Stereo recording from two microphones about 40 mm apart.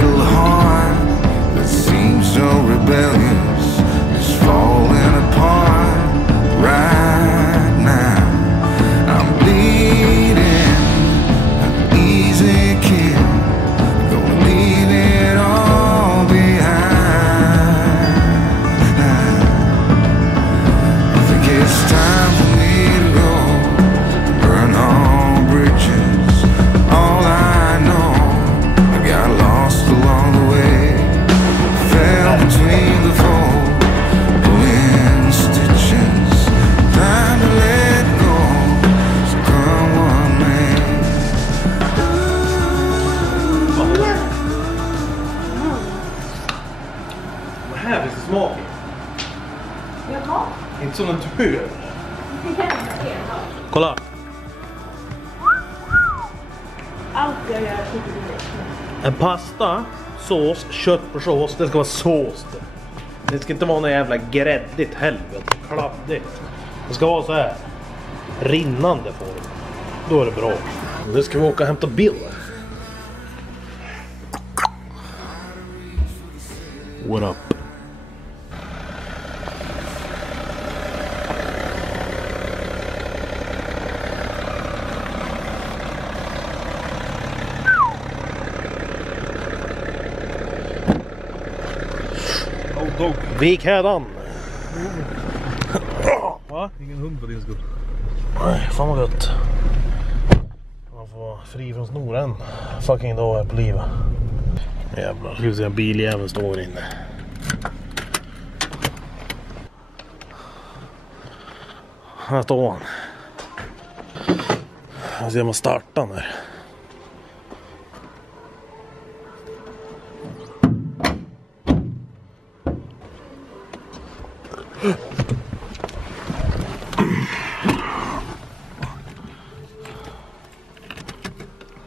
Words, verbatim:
heart that seems so rebellious is falling apart right now. I'm bleeding, an easy kill, gonna leave it all behind. I think it's time for me to go, burn all bridges. All I know, I got lost along the way, fell between the fold, pulling stitches. Time to let go, so come one may. Vad härligt det smakar. Jaha? Inte som en tur. Kolla. Allt jag gör tycker det. En pasta, sås, köttfärssås, det ska vara sås. Det ska inte vara något jävla gräddigt helvete, kladdigt. Det ska vara så här rinnande form. Då är det bra. Nu ska vi åka och hämta Bill. What up? Vik hädan. Va? Ingen hund på din skull. Nej, fan vad gött. Man får vara fri från snoren. Fucking dag är på livet. Jävlar, nu ser jag biljäveln står inne. Här står han. Här ser man starta där.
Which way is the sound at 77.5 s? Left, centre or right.
Centre.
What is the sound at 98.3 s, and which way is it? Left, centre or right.
Speech, centre.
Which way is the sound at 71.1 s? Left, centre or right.
Centre.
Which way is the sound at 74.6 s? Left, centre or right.
Centre.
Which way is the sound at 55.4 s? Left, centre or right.
Centre.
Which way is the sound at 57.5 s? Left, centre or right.
Centre.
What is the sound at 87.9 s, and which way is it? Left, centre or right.
Vehicle, centre.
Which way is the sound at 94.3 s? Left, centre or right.
Centre.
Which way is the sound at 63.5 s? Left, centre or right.
Centre.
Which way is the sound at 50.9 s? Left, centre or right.
Centre.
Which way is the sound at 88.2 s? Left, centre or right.
Centre.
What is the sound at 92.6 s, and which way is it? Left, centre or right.
Vehicle, right.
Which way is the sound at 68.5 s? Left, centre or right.
Centre.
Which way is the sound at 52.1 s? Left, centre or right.
Centre.